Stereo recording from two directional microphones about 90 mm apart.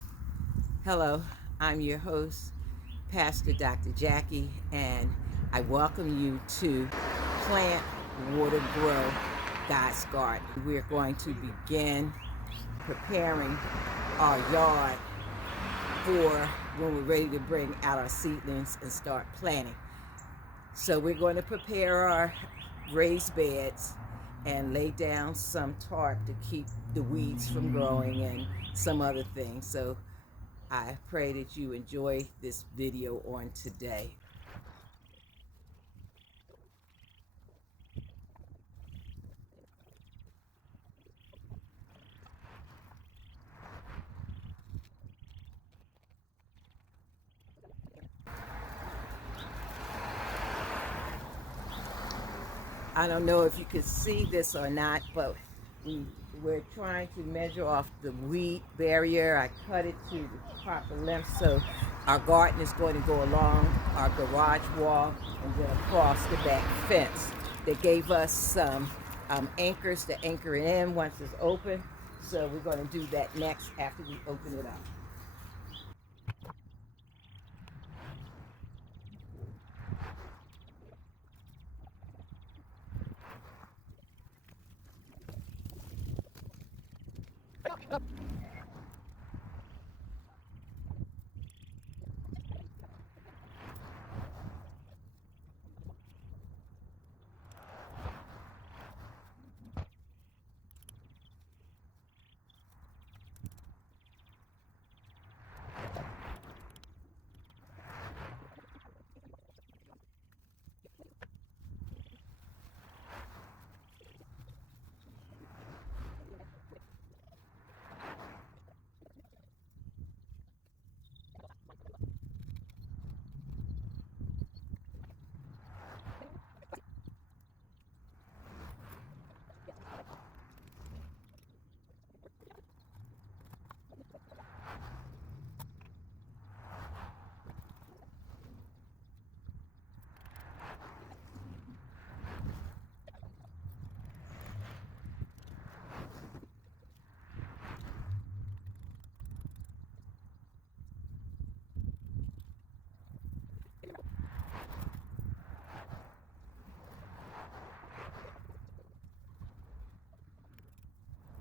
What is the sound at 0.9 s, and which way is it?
Speech, 35° right (ahead or behind).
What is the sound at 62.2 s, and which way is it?
Speech, 25° right (ahead or behind).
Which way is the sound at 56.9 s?
25° right (ahead or behind).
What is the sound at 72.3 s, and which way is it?
Speech, 30° right (ahead or behind).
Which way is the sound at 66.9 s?
20° right (ahead or behind).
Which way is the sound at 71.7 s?
20° right (ahead or behind).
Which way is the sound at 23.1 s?
30° right (ahead or behind).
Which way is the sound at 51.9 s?
50° left (ahead or behind).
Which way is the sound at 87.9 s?
Centre (ahead or behind).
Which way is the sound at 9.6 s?
35° right (ahead or behind).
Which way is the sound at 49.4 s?
5° right (ahead or behind).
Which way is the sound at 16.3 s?
35° right (ahead or behind).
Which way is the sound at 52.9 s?
30° right (ahead or behind).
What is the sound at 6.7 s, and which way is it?
Vehicle, 35° left (ahead or behind).